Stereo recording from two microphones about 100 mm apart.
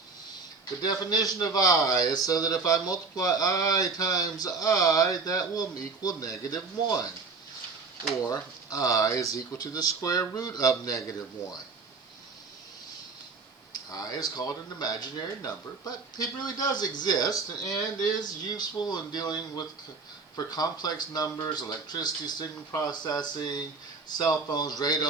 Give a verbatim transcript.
The definition of I is so that if I multiply I times I, that will equal negative one. Or I is equal to the square root of negative one. I is called an imaginary number, but it really does exist and is useful in dealing with for complex numbers, electricity signal processing, cell phones, radar.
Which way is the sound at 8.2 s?
35° left (ahead or behind).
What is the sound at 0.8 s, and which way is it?
Speech, 40° left (ahead or behind).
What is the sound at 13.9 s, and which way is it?
A man's voice, 40° left (ahead or behind).